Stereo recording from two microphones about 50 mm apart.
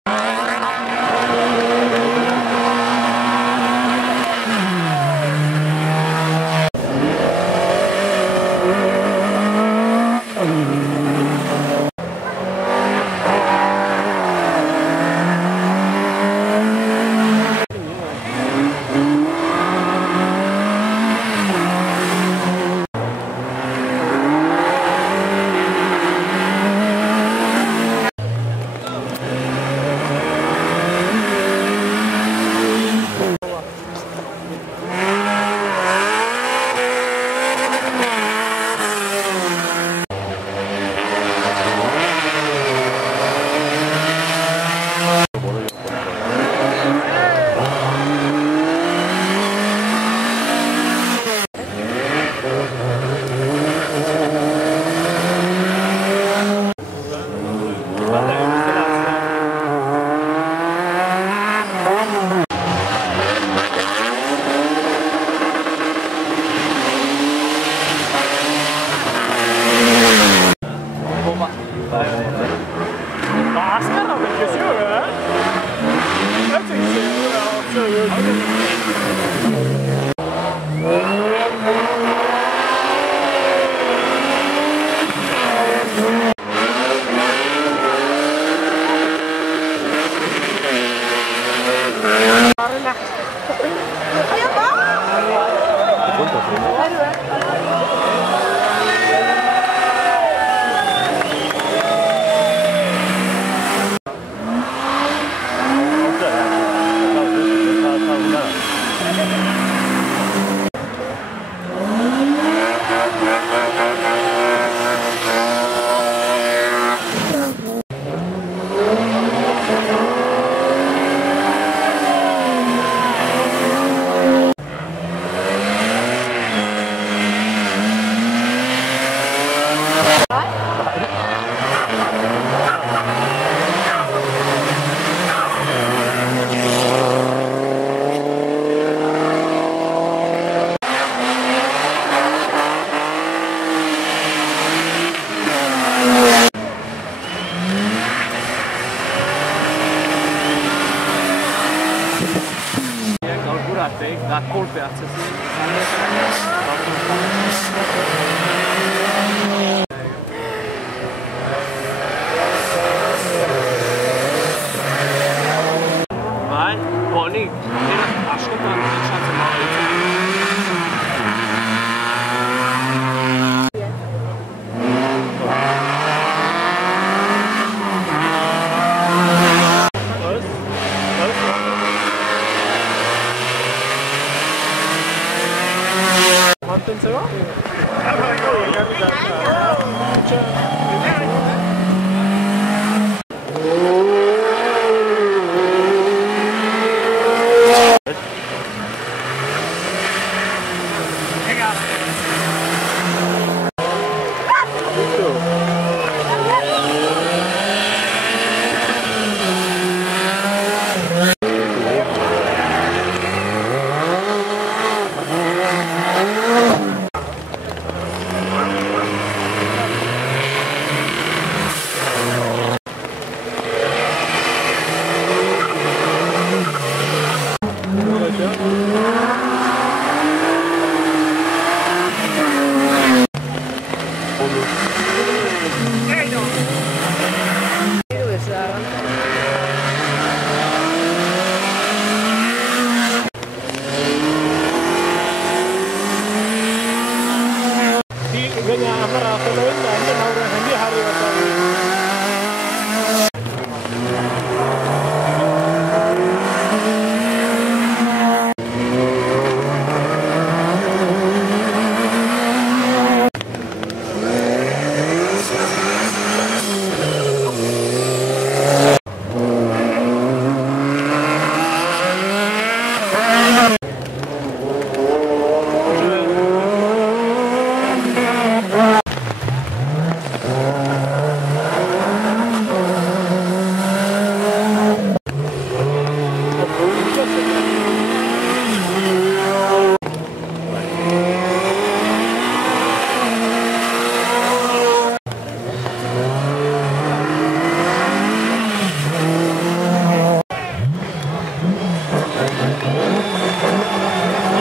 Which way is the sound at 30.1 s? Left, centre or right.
Centre.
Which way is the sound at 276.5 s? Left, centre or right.
Centre.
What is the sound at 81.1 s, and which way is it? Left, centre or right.
Vehicle, centre.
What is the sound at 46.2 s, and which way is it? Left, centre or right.
Vehicle, centre.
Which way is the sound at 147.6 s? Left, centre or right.
Centre.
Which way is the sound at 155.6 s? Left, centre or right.
Centre.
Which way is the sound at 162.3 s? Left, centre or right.
Centre.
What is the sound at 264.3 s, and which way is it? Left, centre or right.
Vehicle, centre.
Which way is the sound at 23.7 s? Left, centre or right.
Centre.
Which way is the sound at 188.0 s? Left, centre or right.
Centre.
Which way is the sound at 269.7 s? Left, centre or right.
Centre.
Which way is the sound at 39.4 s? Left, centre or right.
Right.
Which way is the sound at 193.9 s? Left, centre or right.
Centre.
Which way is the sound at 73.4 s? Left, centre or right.
Centre.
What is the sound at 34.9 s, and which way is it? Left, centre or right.
Vehicle, centre.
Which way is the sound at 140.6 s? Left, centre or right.
Centre.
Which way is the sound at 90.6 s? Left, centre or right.
Centre.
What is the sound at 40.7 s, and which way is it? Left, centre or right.
Vehicle, centre.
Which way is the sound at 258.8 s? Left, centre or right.
Centre.